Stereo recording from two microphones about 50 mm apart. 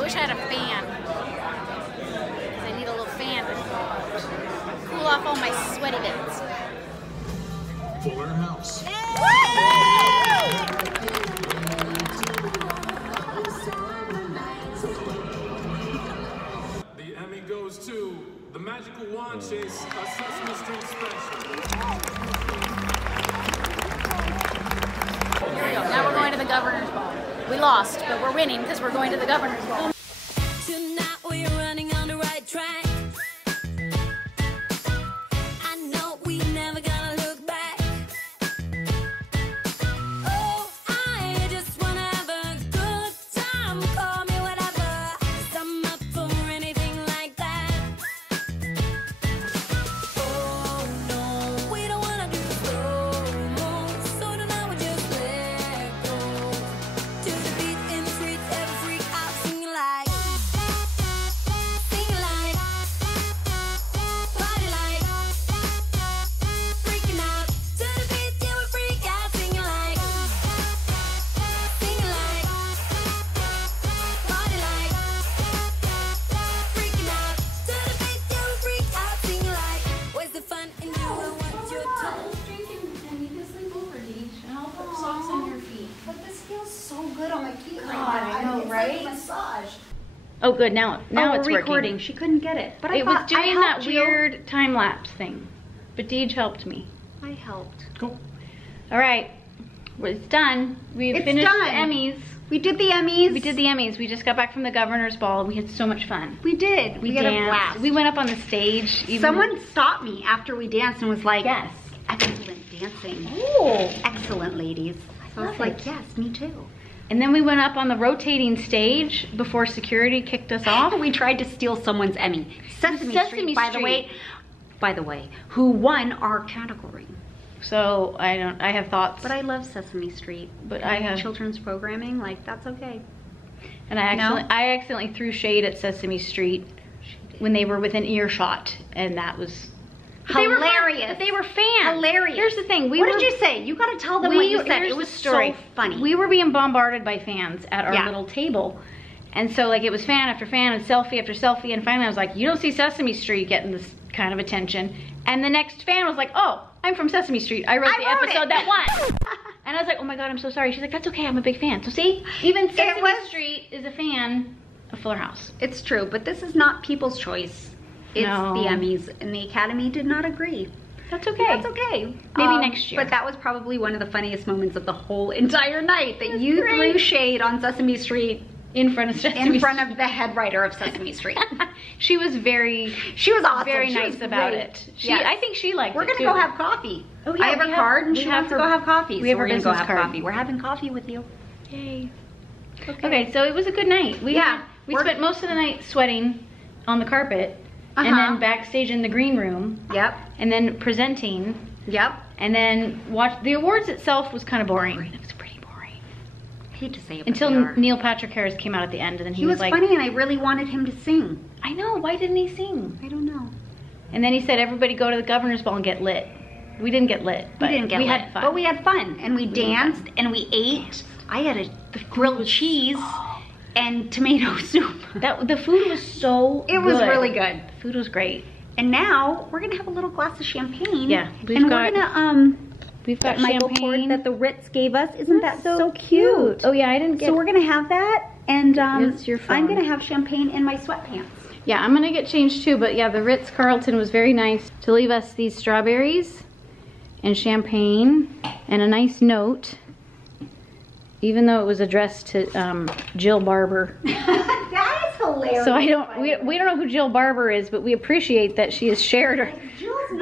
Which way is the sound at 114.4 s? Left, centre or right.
Centre.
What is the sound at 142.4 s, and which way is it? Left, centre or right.
A woman's voice, left.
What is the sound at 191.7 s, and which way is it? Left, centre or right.
A woman's voice, left.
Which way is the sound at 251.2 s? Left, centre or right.
Centre.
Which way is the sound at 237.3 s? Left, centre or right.
Left.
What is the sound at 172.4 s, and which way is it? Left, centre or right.
A woman's voice, left.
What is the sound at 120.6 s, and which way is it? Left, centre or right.
A woman's voice, centre.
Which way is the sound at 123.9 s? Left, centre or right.
Centre.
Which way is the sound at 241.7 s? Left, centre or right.
Centre.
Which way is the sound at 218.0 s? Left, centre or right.
Centre.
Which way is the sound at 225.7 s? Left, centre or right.
Centre.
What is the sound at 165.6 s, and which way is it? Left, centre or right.
A woman's voice, centre.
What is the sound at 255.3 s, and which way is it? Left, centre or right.
A woman's voice, centre.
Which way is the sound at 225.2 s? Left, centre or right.
Left.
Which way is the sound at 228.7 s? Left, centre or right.
Centre.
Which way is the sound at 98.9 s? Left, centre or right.
Left.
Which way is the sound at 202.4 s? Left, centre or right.
Centre.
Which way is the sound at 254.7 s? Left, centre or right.
Centre.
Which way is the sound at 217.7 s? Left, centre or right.
Centre.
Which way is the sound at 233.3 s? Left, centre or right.
Left.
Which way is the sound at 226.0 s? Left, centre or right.
Left.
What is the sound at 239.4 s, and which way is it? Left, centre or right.
A woman's voice, left.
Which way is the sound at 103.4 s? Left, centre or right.
Left.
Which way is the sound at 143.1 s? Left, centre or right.
Centre.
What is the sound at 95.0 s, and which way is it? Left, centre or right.
A woman's voice, centre.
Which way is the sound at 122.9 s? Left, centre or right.
Centre.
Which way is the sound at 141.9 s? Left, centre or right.
Centre.